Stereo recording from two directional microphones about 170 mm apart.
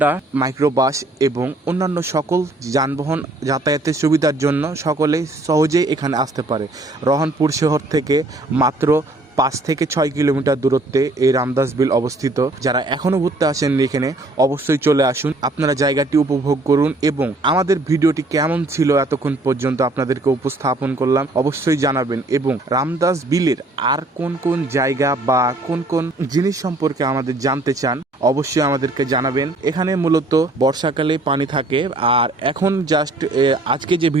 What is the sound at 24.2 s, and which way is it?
Speech, 15° right (ahead or behind).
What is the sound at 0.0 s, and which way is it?
Speech, 15° right (ahead or behind).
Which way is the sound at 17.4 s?
25° right (ahead or behind).